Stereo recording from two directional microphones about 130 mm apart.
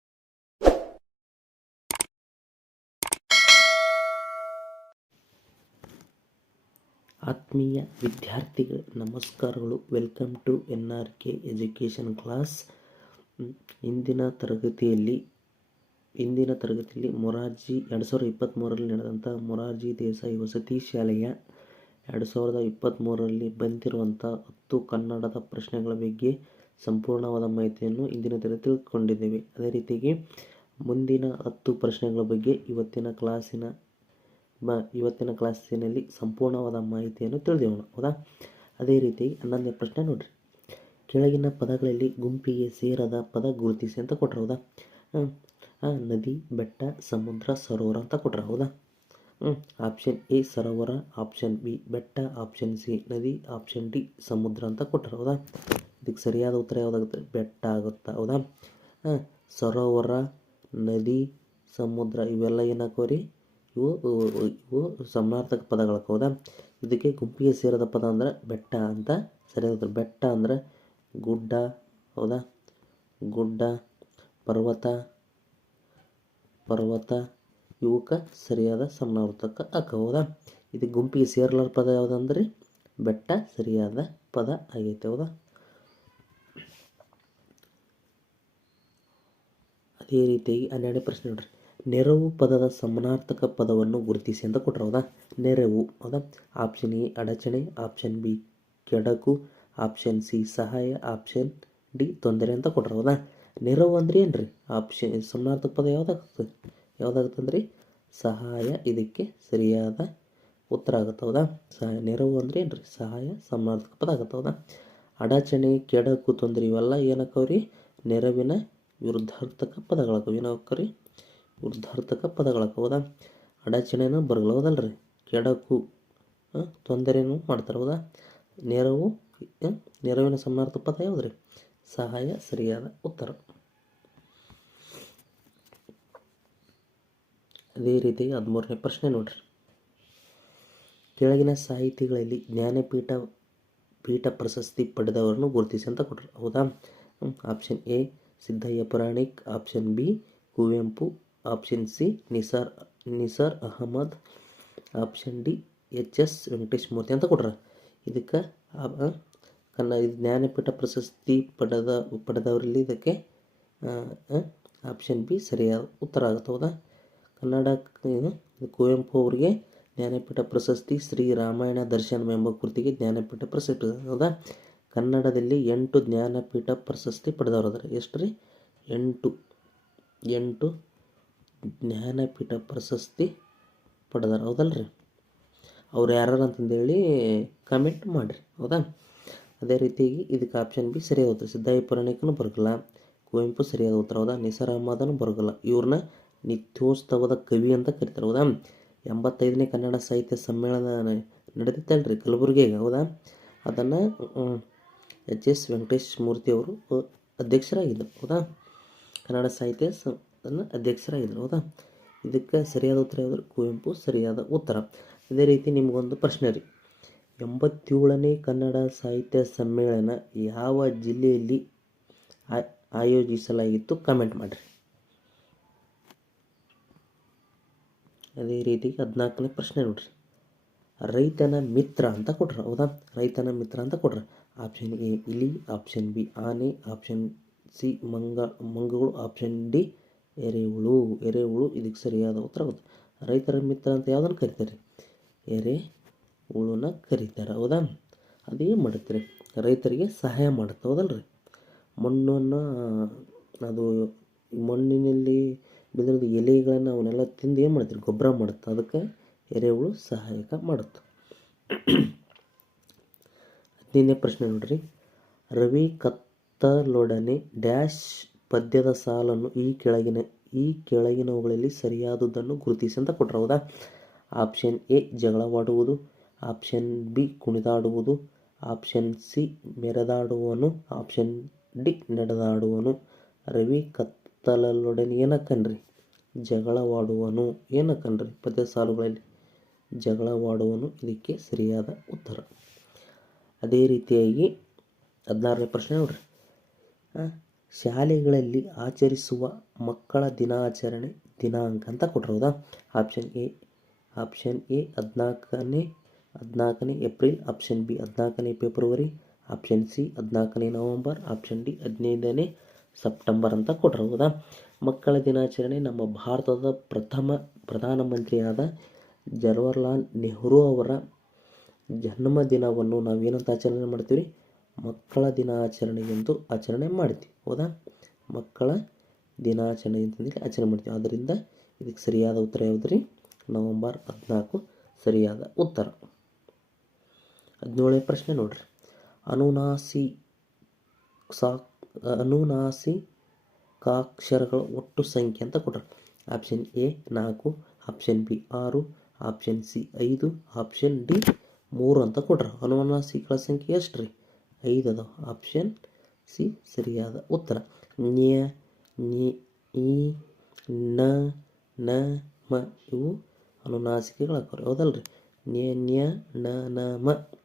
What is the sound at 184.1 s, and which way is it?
Speech, 30° left (ahead or behind).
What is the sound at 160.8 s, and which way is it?
Speech, 30° left (ahead or behind).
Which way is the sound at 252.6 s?
20° left (ahead or behind).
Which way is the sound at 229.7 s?
25° left (ahead or behind).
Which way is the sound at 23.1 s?
10° left (ahead or behind).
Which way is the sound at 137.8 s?
25° left (ahead or behind).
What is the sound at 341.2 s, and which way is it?
Speech, 25° left (ahead or behind).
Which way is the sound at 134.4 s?
30° left (ahead or behind).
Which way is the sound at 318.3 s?
25° left (ahead or behind).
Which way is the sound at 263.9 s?
30° left (ahead or behind).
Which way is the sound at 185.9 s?
30° left (ahead or behind).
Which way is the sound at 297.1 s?
25° left (ahead or behind).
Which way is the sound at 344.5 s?
30° left (ahead or behind).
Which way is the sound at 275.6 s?
25° left (ahead or behind).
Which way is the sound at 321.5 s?
20° left (ahead or behind).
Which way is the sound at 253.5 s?
20° left (ahead or behind).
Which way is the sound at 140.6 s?
20° left (ahead or behind).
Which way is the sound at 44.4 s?
20° left (ahead or behind).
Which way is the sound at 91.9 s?
20° left (ahead or behind).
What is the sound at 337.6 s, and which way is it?
Speech, 30° left (ahead or behind).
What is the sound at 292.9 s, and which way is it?
Whispering, 25° left (ahead or behind).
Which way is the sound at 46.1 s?
25° left (ahead or behind).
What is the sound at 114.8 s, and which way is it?
Speech, 25° left (ahead or behind).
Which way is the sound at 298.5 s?
20° left (ahead or behind).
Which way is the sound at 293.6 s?
25° left (ahead or behind).